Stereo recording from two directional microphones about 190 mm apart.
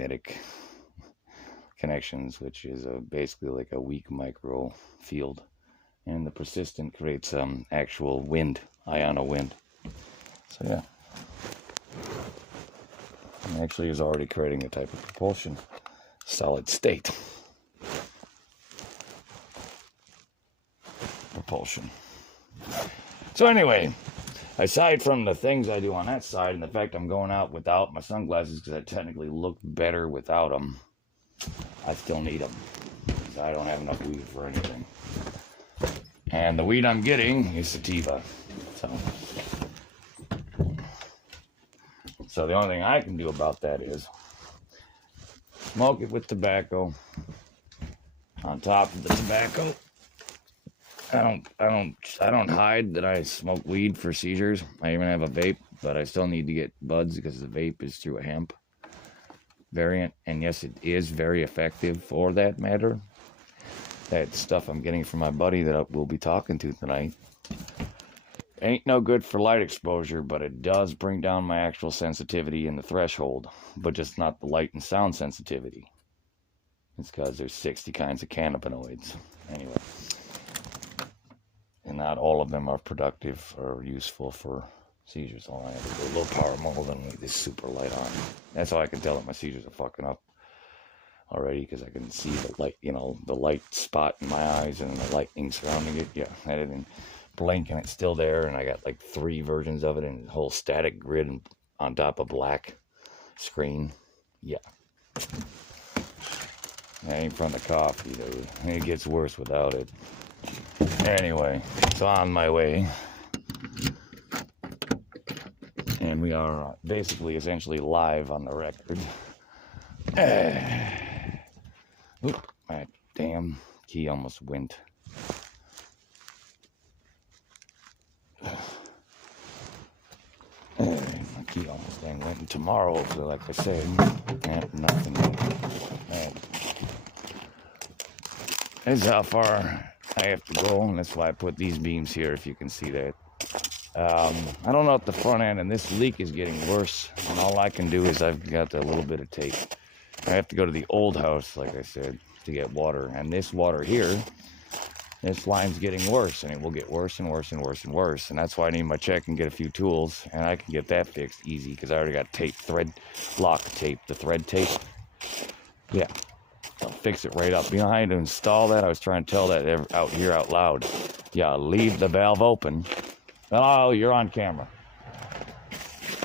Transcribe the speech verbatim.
magnetic connections, which is a, basically like a weak micro field, and the persistent creates um, actual wind, iono wind. So yeah, and actually is already creating a type of propulsion, solid state propulsion. So anyway, aside from the things I do on that side, and the fact I'm going out without my sunglasses because I technically look better without them, I still need them because I don't have enough weed for anything. And the weed I'm getting is sativa. So, so the only thing I can do about that is smoke it with tobacco on top of the tobacco. I don't, I don't, I don't hide that I smoke weed for seizures. I even have a vape, but I still need to get buds because the vape is through a hemp variant, and yes, it is very effective for that matter. That stuff I'm getting from my buddy that we'll be talking to tonight ain't no good for light exposure, but it does bring down my actual sensitivity in the threshold, but just not the light and sound sensitivity. It's because there's sixty kinds of cannabinoids anyway, and not all of them are productive or useful for seizures. All I have is a low power mode and leave this super light on. That's how I can tell that my seizures are fucking up already, because I can see the light, you know, the light spot in my eyes and the lightning surrounding it. Yeah, I didn't blink and it's still there, and I got like three versions of it and a whole static grid on top of black screen. Yeah. That ain't from the coffee, though. It gets worse without it. Anyway, so on my way. And we are basically, essentially live on the record. Uh, oop, my damn key almost went. Uh, my key almost dang went. And tomorrow, hopefully, like I said, eh, nothing. Uh, this is how far I have to go, and that's why I put these beams here, if you can see that. Um, I don't know if the front end, and this leak is getting worse, and all I can do is I've got a little bit of tape. I have to go to the old house, like I said, to get water, and this water here, this line's getting worse, and it will get worse and worse and worse and worse, and that's why I need my check and get a few tools, and I can get that fixed easy, because I already got tape, thread lock tape, the thread tape. Yeah, I'll fix it right up. Behind to install that, I was trying to tell that out here out loud. Yeah, leave the valve open. Oh, you're on camera.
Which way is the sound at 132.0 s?
35° left (ahead or behind).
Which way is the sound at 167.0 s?
35° left (ahead or behind).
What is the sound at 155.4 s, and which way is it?
Speech, 40° left (ahead or behind).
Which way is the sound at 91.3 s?
40° left (ahead or behind).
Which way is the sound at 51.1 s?
45° left (ahead or behind).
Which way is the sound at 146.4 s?
45° right (ahead or behind).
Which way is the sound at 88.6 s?
45° left (ahead or behind).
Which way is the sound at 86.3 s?
50° left (ahead or behind).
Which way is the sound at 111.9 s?
45° left (ahead or behind).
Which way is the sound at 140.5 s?
40° right (ahead or behind).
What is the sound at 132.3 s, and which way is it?
Speech, 40° left (ahead or behind).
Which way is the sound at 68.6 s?
35° left (ahead or behind).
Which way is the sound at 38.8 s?
45° left (ahead or behind).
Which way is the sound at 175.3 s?
45° right (ahead or behind).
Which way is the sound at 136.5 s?
45° right (ahead or behind).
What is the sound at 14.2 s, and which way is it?
Speech, 40° left (ahead or behind).